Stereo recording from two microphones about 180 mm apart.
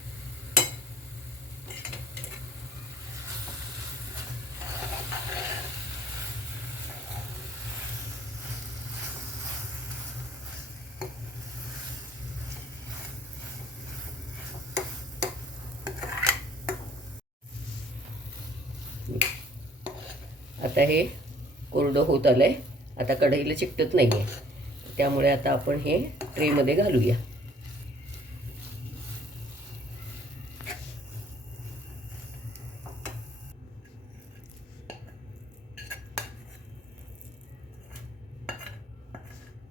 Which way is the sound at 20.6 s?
60° right (ahead or behind).